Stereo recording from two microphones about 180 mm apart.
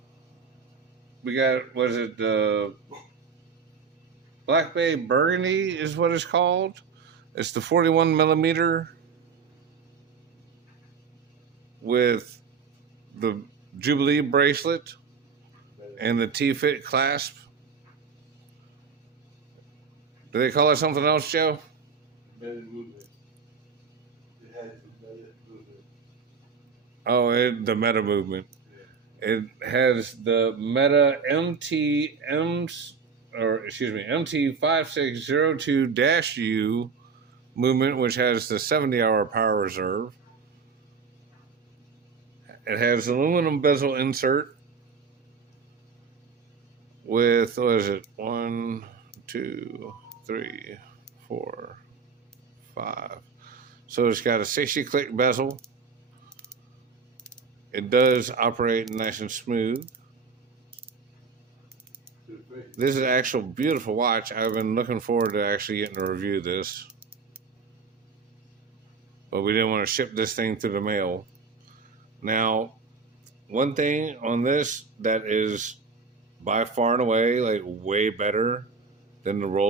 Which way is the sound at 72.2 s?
50° right (ahead or behind).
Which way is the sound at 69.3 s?
60° right (ahead or behind).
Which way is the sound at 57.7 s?
55° right (ahead or behind).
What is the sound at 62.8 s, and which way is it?
Speech, 50° right (ahead or behind).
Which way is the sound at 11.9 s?
60° right (ahead or behind).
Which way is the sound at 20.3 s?
60° right (ahead or behind).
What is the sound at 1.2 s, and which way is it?
Speech, 85° right.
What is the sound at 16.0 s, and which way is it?
A man's voice, 65° right (ahead or behind).